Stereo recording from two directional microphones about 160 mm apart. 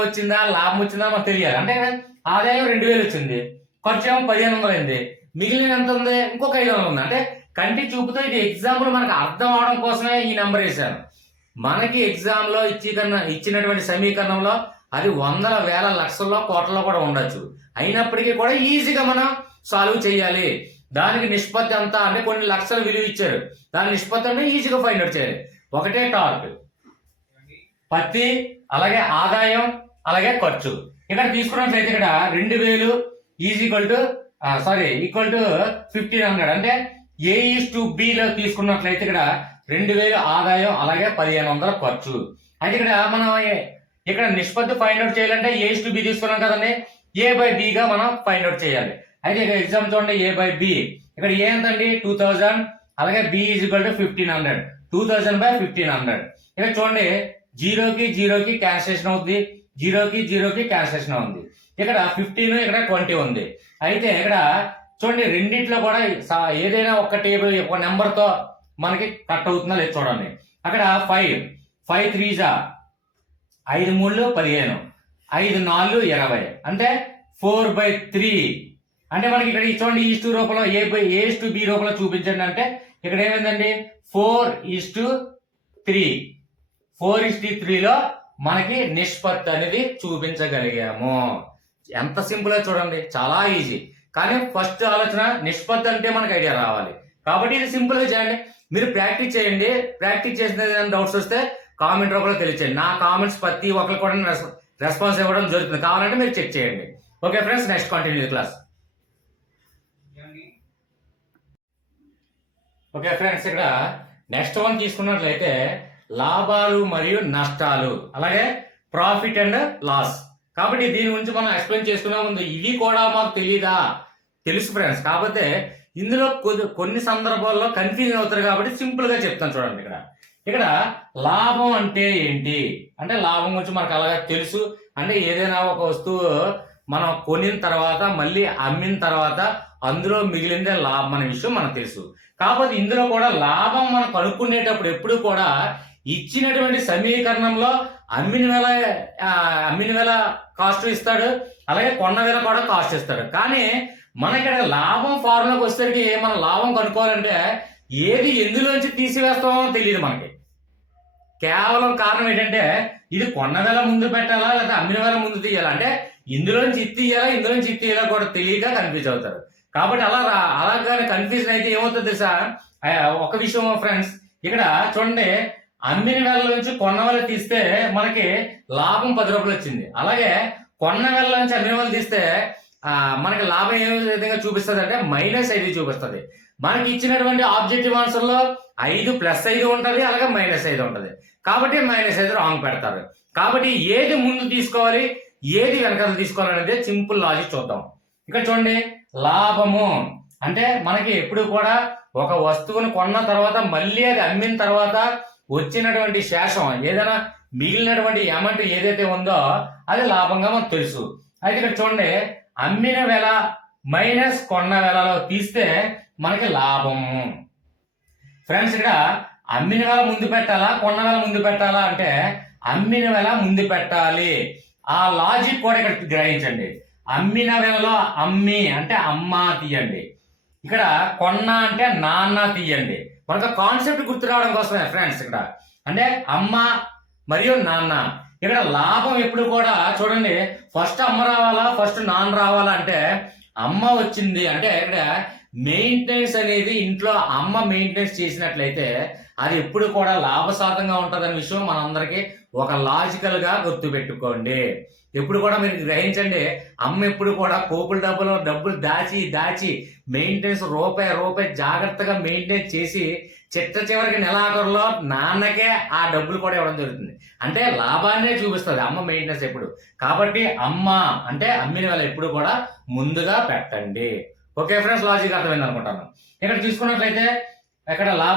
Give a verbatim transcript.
వచ్చిందా లాభం వచ్చిందా మనకు తెలియాలి. అంటే ఆదాయం రెండు వేలు వచ్చింది, ఖర్చు ఏమో పదిహేను వందలు అయింది, మిగిలిన ఎంత ఉంది ఇంకొక ఐదు వందలు ఉంది. అంటే కంటి చూపుతో ఇది ఎగ్జాంపుల్ మనకు అర్థం అవడం కోసమే ఈ నెంబర్ వేశాను. మనకి ఎగ్జామ్ లో ఇచ్చి ఇచ్చినటువంటి సమీకరణంలో అది వందల వేల లక్షల్లో కోట్లలో కూడా ఉండొచ్చు, అయినప్పటికీ కూడా ఈజీగా మనం సాల్వ్ చేయాలి. దానికి నిష్పత్తి అంతా అంటే కొన్ని లక్షల విలువ ఇచ్చారు, దాని నిష్పత్తి అంటే ఈజీగా ఫైండ్ అవుట్ చేయాలి. ఒకటే టార్క్, పత్తి, అలాగే ఆదాయం, అలాగే ఖర్చు. ఇక్కడ తీసుకున్నట్లయితే ఇక్కడ రెండు వేలు is equal to sorry equal to fifteen hundred అంటే ఏ ఈజ్ టు బి లో తీసుకున్నట్లయితే ఇక్కడ రెండు వేలు ఆదాయం, అలాగే పదిహేను వందల ఖర్చు. అయితే ఇక్కడ మనం ఇక్కడ నిష్పత్తి ఫైండ్ అవుట్ చేయాలంటే ఏ ఈజ్ టు బి తీసుకున్నాం కదండి, ఏ బై బి గా మనం ఫైండ్ అవుట్ చేయాలి. అయితే ఇక్కడ ఎగ్జామ్ చూడండి, ఏ బై బి ఇక్కడ ఏ ఎంతండి టూ థౌజండ్, అలాగే B is equal to fifteen hundred two thousand by fifteen hundred. ఇక్కడ చూడండి జీరోకి జీరోకి క్యాన్సిలేషన్ అవుతుంది, జీరోకి జీరోకి క్యాన్సిలేషన్ అవుతుంది. ఇక్కడ ఫిఫ్టీన్ ఇక్కడ ట్వంటీ ఉంది. అయితే ఇక్కడ చూడండి రెండింటిలో కూడా ఏదైనా ఒక టేబుల్ ఒక నెంబర్ తో మనకి కట్ అవుతుందా లేదు చూడండి. అక్కడ ఫైవ్ ఫైవ్ త్రీ జా ఐదు మూడు పదిహేను, ఐదు నాలుగు ఇరవై అంటే ఫోర్ బై త్రీ. అంటే మనకి ఇక్కడ చూడండి ఈజ్ టు రూపంలో ఏ బై ఏ టు బి రూపంలో చూపించండి అంటే ఇక్కడ ఏమైందండి four is to three four is to త్రీలో మనకి నిష్పత్తి అనేది చూపించగలిగాము. ఎంత సింపుల్ చూడండి, చాలా ఈజీ. కానీ ఫస్ట్ ఆలోచన నిష్పత్తి అంటే మనకు ఐడియా రావాలి. కాబట్టి ఇది సింపుల్ గా చేయండి, మీరు ప్రాక్టీస్ చేయండి. ప్రాక్టీస్ చేసిన డౌట్స్ వస్తే కామెంట్ రూపంలో తెలియచేయండి. నా కామెంట్స్ ప్రతి ఒక్కరు కూడా రెస్పాన్స్ ఇవ్వడం జరుగుతుంది, కావాలంటే మీరు చెక్ చేయండి. Okay friends, next continue class. Okay friends, ఇక్కడ నెక్స్ట్ వన్ తీసుకున్నట్లయితే లాభాలు మరియు నష్టాలు, అలాగే ప్రాఫిట్ అండ్ లాస్. కాబట్టి దీని గురించి మనం ఎక్స్ప్లెయిన్ చేసుకునే ముందు ఇవి కూడా మాకు తెలియదా, తెలుసు ఫ్రెండ్స్. కాకపోతే ఇందులో కొన్ని సందర్భాల్లో కన్ఫ్యూజన్ అవుతారు కాబట్టి సింపుల్ గా చెప్తాను చూడండి. ఇక్కడ ఇక్కడ లాభం అంటే ఏంటి అంటే లాభం గురించి మనకు అలాగా తెలుసు. అంటే ఏదైనా ఒక వస్తువు మనం కొనిన తర్వాత మళ్ళీ అమ్మిన తర్వాత అందులో మిగిలిందే లాభం అనే విషయం మనకు తెలుసు. కాకపోతే ఇందులో కూడా లాభం మనం కనుక్కునేటప్పుడు ఎప్పుడు కూడా ఇచ్చినటువంటి సమీకరణంలో అమ్మిన వేల అమ్మిన వేల కాస్ట్ ఇస్తాడు, అలాగే కొన్న వేల కూడా కాస్ట్ ఇస్తాడు. కానీ మన ఇక్కడ లాభం ఫార్ములాకి వచ్చేసరికి మనం లాభం కనుక్కోవాలంటే ఏది ఎందులోంచి తీసివేస్తామో తెలియదు మనకి. కేవలం కారణం ఏంటంటే ఇది కొన్న వేల ముందు పెట్టాలా లేదా అమ్మిన వేల ముందు తీయాలా, అంటే ఇందులోంచి ఇది తీయాలా ఇందులోంచి ఇది తీయాలా కూడా తెలియక కన్ఫ్యూజ్ అవుతారు. కాబట్టి అలా అలాగే కన్ఫ్యూజన్ అయితే ఏమవుతుంది తెలుసా, ఒక విషయం ఫ్రెండ్స్, ఇక్కడ చూడండి అమ్మిన వేల నుంచి కొన్న వేల తీస్తే మనకి లాభం పది రూపాయలు వచ్చింది, అలాగే కొన్న వేల నుంచి అమ్మిన వేల తీస్తే ఆ మనకి లాభం ఏ విధంగా చూపిస్తుంది అంటే మైనస్ ఐదు చూపిస్తుంది. మనకి ఇచ్చినటువంటి ఆబ్జెక్టివ్ ఆన్సర్ లో ఐదు ప్లస్ ఐదు ఉంటది, అలాగే మైనస్ ఐదు ఉంటది. కాబట్టి మైనస్ ఐదు రాంగ్ పెడతారు. కాబట్టి ఏది ముందు తీసుకోవాలి ఏది వెనకాల తీసుకోవాలనేది సింపుల్ లాజిక్ చూద్దాం. ఇక్కడ చూడండి లాభము అంటే మనకి ఎప్పుడు కూడా ఒక వస్తువును కొన్న తర్వాత మళ్ళీ అది అమ్మిన తర్వాత వచ్చినటువంటి శేషం ఏదైనా మిగిలినటువంటి అమౌంట్ ఏదైతే ఉందో అది లాభంగా మనకు తెలుసు. అయితే ఇక్కడ చూడండి అమ్మిన వేల మైనస్ కొన్న వేలలో తీస్తే మనకి లాభము. ఫ్రెండ్స్ ఇక్కడ అమ్మిన వేల ముందు పెట్టాలా కొన్న వేల ముందు పెట్టాలా అంటే అమ్మిన వేల ముందు పెట్టాలి. ఆ లాజిక్ కూడా ఇక్కడ గ్రహించండి. అమ్మిన వేలలో అమ్మి అంటే అమ్మ తీయండి, ఇక్కడ కొన్న అంటే నాన్న తీయండి. మనకు కాన్సెప్ట్ గుర్తు రావడం కోసమే ఫ్రెండ్స్. ఇక్కడ అంటే అమ్మ మరియు నాన్న. ఇక్కడ లాభం ఎప్పుడు కూడా చూడండి ఫస్ట్ అమ్మ రావాలా ఫస్ట్ నాన్న రావాలా అంటే అమ్మ వచ్చింది అంటే ఇక్కడ మెయింటెనెన్స్ అనేది ఇంట్లో అమ్మ మెయింటెనెన్స్ చేసినట్లయితే అది ఎప్పుడు కూడా లాభసాధంగా ఉంటుందనే విషయం మనందరికీ ఒక లాజికల్ గా గుర్తు పెట్టుకోండి. ఎప్పుడు కూడా మీరు గ్రహించండి, అమ్మ ఎప్పుడు కూడా కోపుల డబ్బులు డబ్బులు దాచి దాచి మెయింటెనెన్స్ రూపాయి రూపాయి జాగ్రత్తగా మెయింటైన్ చేసి చిట్ట చివరికి నెలాఖరులో నాన్నకే ఆ డబ్బులు కూడా ఇవ్వడం జరుగుతుంది. అంటే లాభాన్నే చూపిస్తుంది అమ్మ మెయింటెనెన్స్ ఎప్పుడు. కాబట్టి అమ్మ అంటే అమ్మిన వేళ ఎప్పుడు కూడా ముందుగా పెట్టండి. ఓకే ఫ్రెండ్స్, లాజిక్ అర్థమైంది అనుకుంటాను. ఇక్కడ చూసుకున్నట్లయితే ఇక్కడ లాభం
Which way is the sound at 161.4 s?
15° right (ahead or behind).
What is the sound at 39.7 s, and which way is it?
Speech, 25° right (ahead or behind).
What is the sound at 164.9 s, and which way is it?
Speech, 20° right (ahead or behind).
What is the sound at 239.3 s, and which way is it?
Speech, 25° right (ahead or behind).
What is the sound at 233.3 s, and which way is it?
Speech, 20° right (ahead or behind).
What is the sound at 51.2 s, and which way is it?
Speech, 20° right (ahead or behind).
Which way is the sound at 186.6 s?
25° right (ahead or behind).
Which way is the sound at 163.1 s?
20° right (ahead or behind).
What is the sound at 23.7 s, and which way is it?
Speech, 20° right (ahead or behind).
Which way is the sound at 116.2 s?
25° right (ahead or behind).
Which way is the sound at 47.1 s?
Centre (ahead or behind).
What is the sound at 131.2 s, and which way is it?
Speech, 20° right (ahead or behind).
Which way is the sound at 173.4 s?
25° right (ahead or behind).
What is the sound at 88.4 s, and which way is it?
A man's voice, 20° right (ahead or behind).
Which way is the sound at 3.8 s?
15° right (ahead or behind).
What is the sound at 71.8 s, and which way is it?
A man's voice, 15° right (ahead or behind).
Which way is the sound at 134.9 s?
20° right (ahead or behind).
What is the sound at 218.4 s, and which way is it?
A man's voice, 20° right (ahead or behind).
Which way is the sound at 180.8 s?
20° right (ahead or behind).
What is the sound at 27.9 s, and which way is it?
Speech, 20° right (ahead or behind).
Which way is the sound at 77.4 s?
15° right (ahead or behind).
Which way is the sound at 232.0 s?
10° right (ahead or behind).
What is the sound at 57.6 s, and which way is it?
Speech, 15° right (ahead or behind).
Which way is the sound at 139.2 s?
20° right (ahead or behind).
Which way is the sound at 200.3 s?
25° right (ahead or behind).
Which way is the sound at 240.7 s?
25° right (ahead or behind).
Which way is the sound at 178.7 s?
30° right (ahead or behind).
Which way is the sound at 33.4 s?
20° right (ahead or behind).